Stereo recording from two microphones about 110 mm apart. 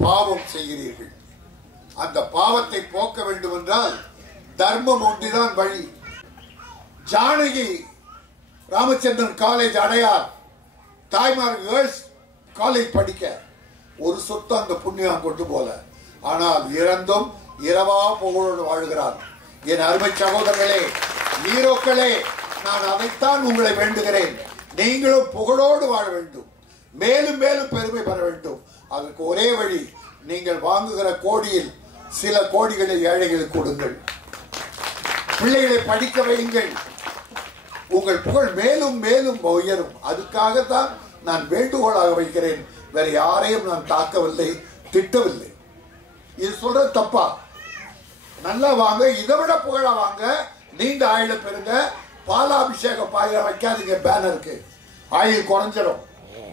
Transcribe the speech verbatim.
பாவம் செய்கிறீர்கள். அந்த பாவத்தை போக்க வேண்டும் என்றால் தர்மம் ஒன்றுதான் வழி. ஜானகி ராமச்சந்திரன் காலேஜ் அடையார் தாய்மார் கேர்ள்ஸ் காலேஜ் படிக்க ஒரு சொத்து அந்த புண்ணியம் கொண்டு போல. ஆனால் இறந்தும் இரவா புகழோடு வாழ்கிறார். என் அருமை சகோதரர்களே, ஹீரோக்களே, நான் அதைத்தான் உங்களை வேண்டுகிறேன். நீங்களும் புகழோடு வாழ வேண்டும், மேலும் மேலும் பெருமை பெற வேண்டும். அதற்கு ஒரே வழி, நீங்கள் வாங்குகிற கோடியில் சில கோடிகளை ஏழைகளுக்கு கொடுங்கள், பிள்ளைகளை படிக்க வையுங்கள், உங்கள் புகழ் மேலும் மேலும் உயரும். அதுக்காகத்தான் நான் வேண்டுகோளாக வைக்கிறேன். வேற யாரையும் நான் தாக்கவில்லை, திட்டவில்லை. இது சொல்ற தப்பா? நல்லா வாங்க, இதை விட புகழா வாங்க, நீண்ட ஆயுள பெறுங்க. பாலாபிஷேகம் பாய வைக்காதீங்க பேனருக்கு, ஆயுள் குறைஞ்சிடும்.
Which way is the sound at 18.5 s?
15° right (ahead or behind).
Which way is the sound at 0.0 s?
20° right (ahead or behind).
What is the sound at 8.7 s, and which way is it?
A man's voice, 15° right (ahead or behind).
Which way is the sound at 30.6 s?
15° right (ahead or behind).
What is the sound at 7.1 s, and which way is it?
A man's voice, 15° right (ahead or behind).